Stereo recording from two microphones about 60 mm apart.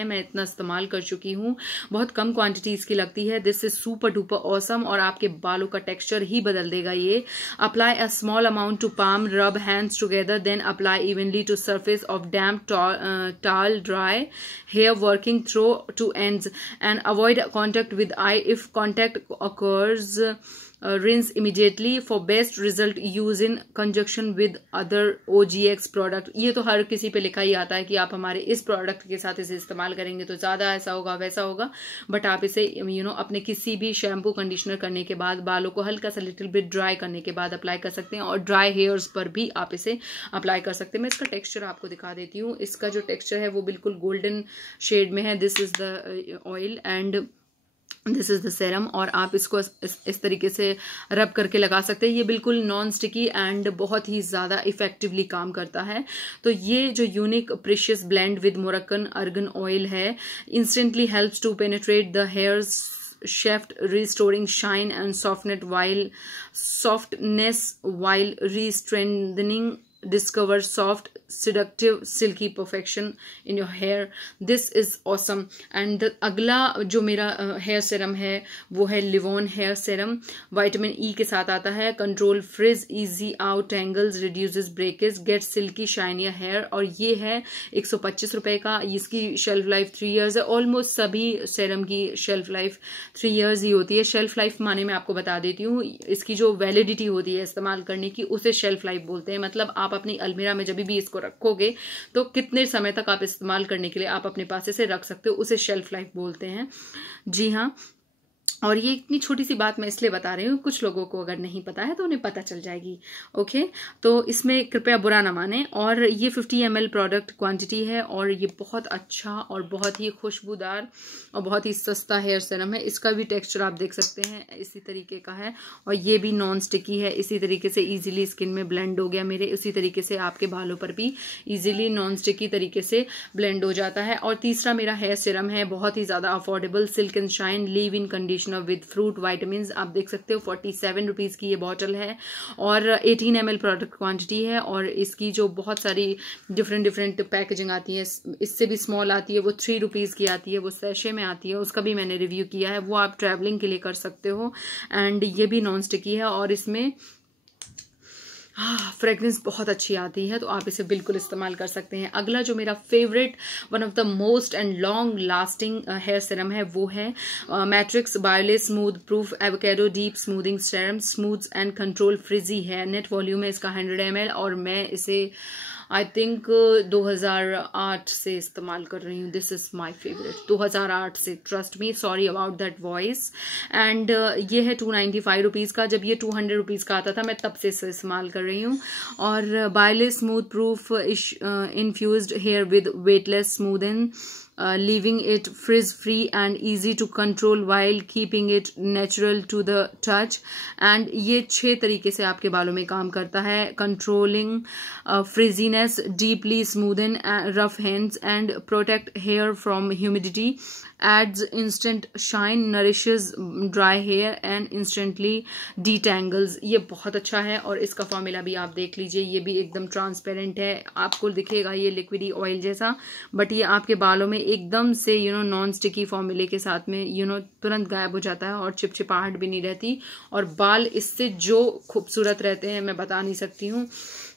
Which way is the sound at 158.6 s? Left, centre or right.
Right.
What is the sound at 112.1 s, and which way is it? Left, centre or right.
Speech, right.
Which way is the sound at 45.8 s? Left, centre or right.
Right.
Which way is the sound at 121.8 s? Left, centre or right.
Right.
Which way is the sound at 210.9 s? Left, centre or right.
Right.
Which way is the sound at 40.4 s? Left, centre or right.
Right.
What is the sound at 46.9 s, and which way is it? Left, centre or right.
Speech, right.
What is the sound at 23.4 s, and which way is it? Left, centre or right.
Speech, right.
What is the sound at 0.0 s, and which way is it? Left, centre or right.
Speech, right.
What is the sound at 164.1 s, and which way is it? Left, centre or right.
Speech, centre.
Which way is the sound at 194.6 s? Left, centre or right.
Right.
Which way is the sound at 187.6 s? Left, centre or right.
Right.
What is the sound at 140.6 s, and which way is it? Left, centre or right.
Speech, right.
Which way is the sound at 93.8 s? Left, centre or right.
Right.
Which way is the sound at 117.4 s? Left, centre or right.
Right.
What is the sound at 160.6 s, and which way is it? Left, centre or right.
Speech, centre.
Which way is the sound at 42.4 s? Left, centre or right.
Right.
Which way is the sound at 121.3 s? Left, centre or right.
Right.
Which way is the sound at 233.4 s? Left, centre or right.
Right.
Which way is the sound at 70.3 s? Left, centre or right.
Right.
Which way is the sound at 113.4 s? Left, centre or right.
Right.